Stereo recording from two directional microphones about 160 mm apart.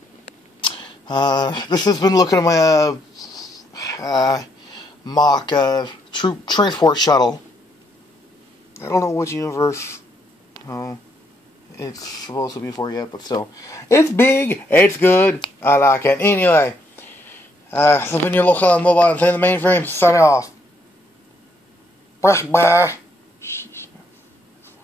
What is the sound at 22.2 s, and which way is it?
Speech, 15° left (ahead or behind).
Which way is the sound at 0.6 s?
30° left (ahead or behind).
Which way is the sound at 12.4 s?
25° left (ahead or behind).